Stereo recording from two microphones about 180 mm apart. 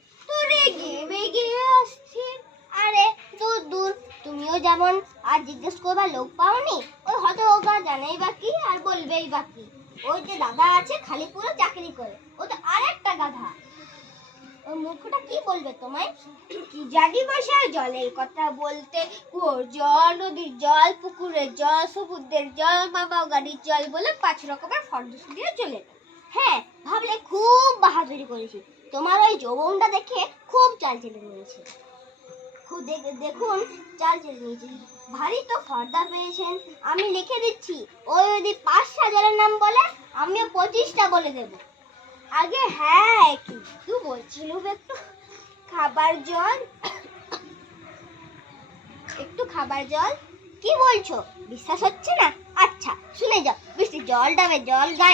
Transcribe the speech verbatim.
তোরে গেমে গিয়ে আসছি। আরে দূর দূর, তুমিও যেমন আর জিজ্ঞেস করবার লোক পাওনি, ওই হতভাগা জানেই বাকি আর বলবেই বাকি। ওই যে দাদা আছে খালিপুরে চাকরি করে, ও তো আর একটা গাধা। ওই মূর্খটা কি বলবে তোমায়? কি জানি মশাই, জলের কথা বলতে কুয়োর জল, নদীর জল, পুকুরের জল, সমুদ্রের জল, মামা গাড়ির জল বলে পাঁচ রকমের ফর্দুস দিয়ে চলে। হ্যাঁ, ভাবলে খুব বাহাদুরি করেছি। তোমার ওই যৌবনটা দেখে খুব চাল চেলে নিয়েছে। খুব দেখুন চাল চেলে নিয়েছে। ভারী তো ফর্দা পেয়েছেন। আমি লিখে দিচ্ছি, ওই যদি পাঁচ হাজারের নাম বলে আমিও পঁচিশটা বলে দেব। আগে হ্যাঁ, কিন্তু বলছিলাম একটু খাবার জল, একটু খাবার জল। কি বলছো, বিশ্বাস হচ্ছে না? আচ্ছা শুনে যাও। বৃষ্টি জল ডাবে জল গায়ে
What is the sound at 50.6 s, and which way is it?
A woman's voice, 35° right (ahead or behind).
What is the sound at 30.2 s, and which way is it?
A child's voice, 35° right (ahead or behind).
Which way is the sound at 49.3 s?
20° right (ahead or behind).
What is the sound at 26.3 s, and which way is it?
A child's voice, 25° right (ahead or behind).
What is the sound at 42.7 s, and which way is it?
A child's voice, 5° left (ahead or behind).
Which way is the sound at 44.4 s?
20° right (ahead or behind).